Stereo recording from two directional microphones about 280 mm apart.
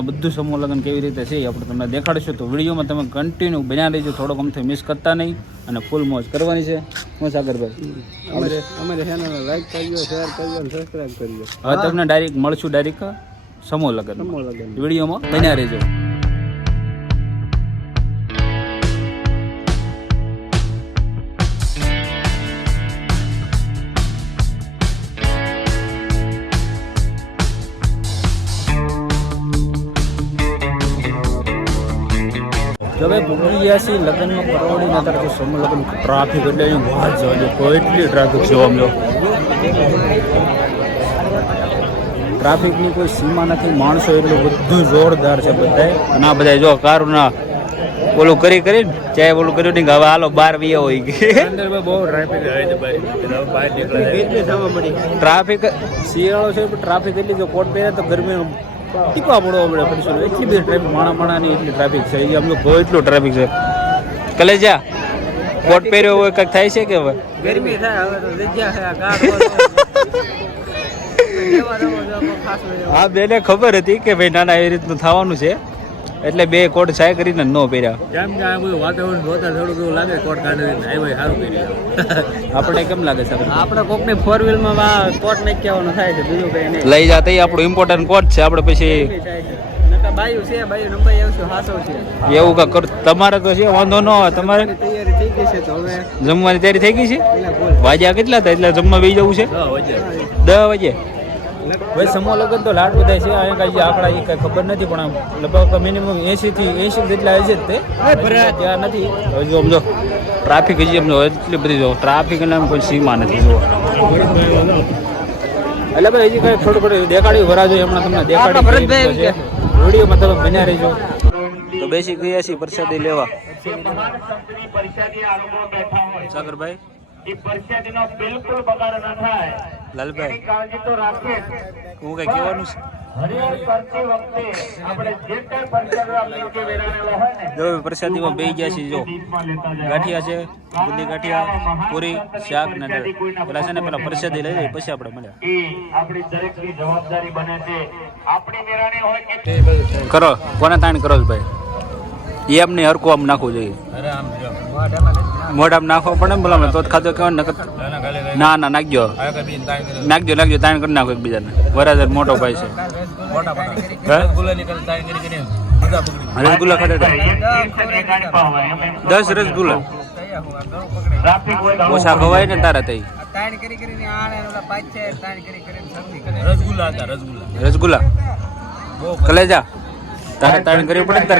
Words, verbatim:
બધું સમૂહ લગ્ન કેવી રીતે છે એ આપણે તમને દેખાડીશું, તો વિડીયોમાં તમે કન્ટિન્યુ બન્યા રહીજો, થોડોક અમથી મિસ કરતા નહીં અને ફૂલ મોજ કરવાની છે. હું સાગરભાઈ અમારે અમારે ચેનલ લાઈક કરજો, શેર કરજો અને સબસ્ક્રાઇબ કરજો. હવે તમને ડાયરેક્ટ મળશું ડાયરેક્ટ સમૂહ લગ્ન સમૂહ લગ્ન વિડીયોમાં બન્યા રહેજો. જો ભાઈ ભૂગી ગયા છીએ લગ્નમાં પરવડી ના ત્યારે સમૂહ લગ્ન ટ્રાફિક એટલે અહીં વાત જોજો, કેટલી ટ્રાફિક જોવા મળ્યો. ટ્રાફિકની કોઈ સીમા નથી, માણસો એટલું બધું જોરદાર છે બધાય. અને આ બધા જો કારના ઓલું કરી કરીને ચાય ઓલું કર્યું નહીં કે હવે હાલો બાર વીએ હોય કે બહુ ટ્રાફિક શિયાળો છે ટ્રાફિક એટલી જો કોટ પહેરે તો ગરમી ટીપા પડવા પડે પડશે, એટલી બધી ટ્રાફિક માણા માણાની એટલી ટ્રાફિક છે. એ અમને બહુ એટલું ટ્રાફિક છે. કલેજા કોટ પહેર્યો હોય કંઈક થાય છે કે હવે ગરમી થાય હવે તો જગ્યા છે. હા બેને ખબર હતી કે ભાઈ નાના એવી રીતનું થવાનું છે એટલે બે કોટ છાય કરીને ન પહેર્યા. કેમ કે આ બધું વાતાવરણ જોતા થોડું એવું લાગે કોટ કાઢીને હાઈવે સારું કર્યું. આપણે કેમ લાગે છે આપણે કોકની ફોર વ્હીલમાં કોટ નાખી આવવાનું થાય છે, બીજું કઈ નહીં. લઈ જાતે આપણું ઇમ્પોર્ટન્ટ કોટ છે. આપણે પછી બાયું છે બાયું નંબર આવશું હાસો છે એવું કા કર. તમારે તો છે વાંધો ન હોય, તમારે તૈયારી થઈ ગઈ છે તો હવે જમવાની તૈયારી થઈ ગઈ છે. વાગ્યા કેટલા થાય એટલે જમવા બેસી જવું છે? દસ વાગે. ભાઈ સમૂહ લગ્ન તો લાડ બધા છે, અહીંયા કઈ આંકડા એ કઈ ખબર નથી પણ લગભગ મિનિમમ એસી થી એસી જેટલા છે જ તે ત્યાં નથી. હવે જો સમજો ટ્રાફિક હજી સમજો એટલી બધી જો ટ્રાફિક એટલે કોઈ સીમા નથી જો. એટલે ભાઈ હજી કઈ થોડું થોડું દેખાડ્યું ભરા જોઈએ હમણાં તમને દેખાડી વિડીયોમાં તમે બન્યા રહીજો. તો બેસી ગયા છીએ પ્રસાદી લેવા. સાગરભાઈ લાલભાઈ હું કઈ કહેવાનું છે? જો પ્રસાદીમાં બે ગયા છે. જો ગાંઠિયા છે, બુંદી ગાંઠિયા, પૂરી, શાક ને પેલા છે ને પેલા પ્રસાદી લઈ લઈએ પછી આપણે મળ્યા. કરો કોને તાણ કરો ભાઈ એ એમને હરકું આમ નાખવું જોઈએ. મોઢામાં નાખવો પડે ને બોલા તો ખાધો કેવા ના ના નાખજો નાખજો નાખજો તાણ કરી નાખો એકબીજાને. વરાજર મોટો ભાઈ છે. રસગુલ્લા ખાધા દસ રસગુલ્લા ઓછા ખવાય ને તારા તઈ રસગુલ્લા કલેજા તારે તાણ કરવી પડે તારે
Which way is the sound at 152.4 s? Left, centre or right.
Centre.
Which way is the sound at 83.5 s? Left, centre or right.
Centre.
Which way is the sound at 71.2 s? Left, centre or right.
Centre.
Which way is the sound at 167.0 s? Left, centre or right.
Right.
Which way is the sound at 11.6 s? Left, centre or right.
Centre.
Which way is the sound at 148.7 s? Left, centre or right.
Left.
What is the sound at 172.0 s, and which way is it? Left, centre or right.
A man's voice, centre.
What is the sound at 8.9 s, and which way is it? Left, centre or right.
Speech, right.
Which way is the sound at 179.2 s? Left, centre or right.
Centre.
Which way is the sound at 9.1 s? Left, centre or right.
Centre.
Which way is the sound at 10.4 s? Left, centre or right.
Centre.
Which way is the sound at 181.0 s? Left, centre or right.
Centre.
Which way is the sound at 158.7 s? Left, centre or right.
Centre.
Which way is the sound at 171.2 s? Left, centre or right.
Right.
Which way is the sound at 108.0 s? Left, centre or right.
Right.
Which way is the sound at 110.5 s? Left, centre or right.
Centre.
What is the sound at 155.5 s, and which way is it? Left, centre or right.
A man's voice, centre.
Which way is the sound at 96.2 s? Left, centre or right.
Centre.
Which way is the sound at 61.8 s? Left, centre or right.
Centre.